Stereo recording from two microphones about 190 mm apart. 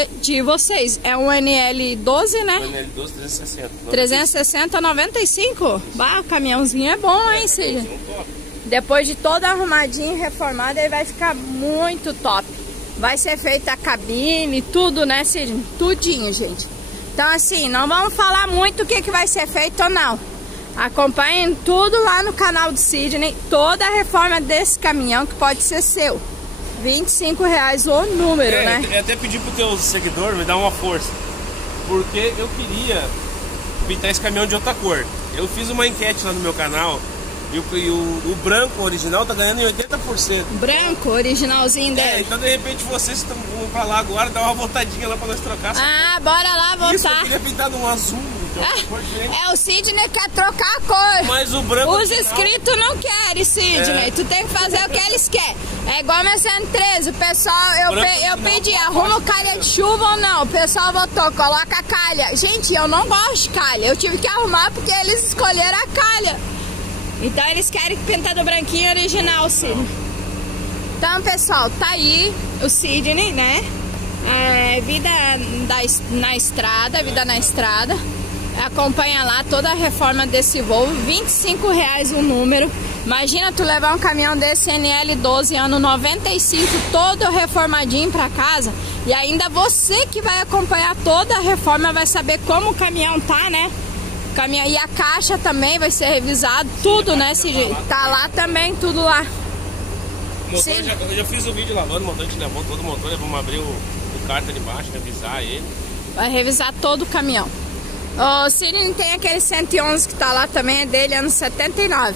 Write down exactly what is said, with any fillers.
De vocês, é um N L doze, né? N L doze trezentos e sessenta. trezentos e sessenta, noventa e cinco? Bah, o caminhãozinho é bom, hein, Cid? Depois de todo arrumadinho, reformado, ele vai ficar muito top. Vai ser feita a cabine, tudo, né, Cid? Tudinho, gente. Então, assim, não vamos falar muito o que, que vai ser feito ou não. Acompanhem tudo lá no canal do Sidney. Toda a reforma desse caminhão que pode ser seu. vinte e cinco reais o número, é, né? Eu até pedi pro teu seguidor me dar uma força. Porque eu queria pintar esse caminhão de outra cor. Eu fiz uma enquete lá no meu canal. E o, e o, o branco original tá ganhando em oitenta por cento. Branco, originalzinho dele. É, então de repente vocês estão pra lá agora, dá uma voltadinha lá pra nós trocar. Ah, bora lá voltar. Isso, eu queria pintar num azul. É, é, o Sidney quer trocar a cor. Mas o branco. Os inscritos não querem, Sidney. É. Tu tem que fazer o que eles querem. É igual minha cento e treze. O pessoal, eu, pe, eu pedi, arruma calha de chuva ou não? O pessoal votou, coloca a calha. Gente, eu não gosto de calha. Eu tive que arrumar porque eles escolheram a calha. Então eles querem pintar do branquinho original, Sidney. Então, pessoal, tá aí o Sidney, né? É, vida da, na estrada, vida na estrada. Acompanha lá toda a reforma desse Volvo. vinte e cinco reais o número. Imagina tu levar um caminhão desse N L doze ano noventa e cinco todo reformadinho pra casa. E ainda você que vai acompanhar toda a reforma vai saber como o caminhão tá, né? Caminhão, e a caixa também vai ser revisado, tudo, né, Cid? Tá lá também, tudo lá. O motor, já, eu já fiz o vídeo lavando o motor, a gente levou todo o motor, vamos abrir o, o cárter de baixo, revisar ele. Vai revisar todo o caminhão. O Cid tem aquele cento e onze que tá lá também, é dele, ano setenta e nove.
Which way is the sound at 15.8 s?
25° left (ahead or behind).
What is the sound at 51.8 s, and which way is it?
Speech, 25° left (ahead or behind).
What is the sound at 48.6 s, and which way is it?
Speech, 30° left (ahead or behind).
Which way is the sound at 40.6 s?
45° left (ahead or behind).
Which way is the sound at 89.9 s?
25° left (ahead or behind).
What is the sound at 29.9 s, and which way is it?
Speech, 15° right (ahead or behind).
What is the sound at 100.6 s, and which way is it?
A woman's voice, 15° left (ahead or behind).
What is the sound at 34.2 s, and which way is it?
Speech, 10° right (ahead or behind).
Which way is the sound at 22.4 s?
15° left (ahead or behind).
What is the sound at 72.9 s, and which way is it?
Speech, 40° left (ahead or behind).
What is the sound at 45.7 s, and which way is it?
Speech, 25° left (ahead or behind).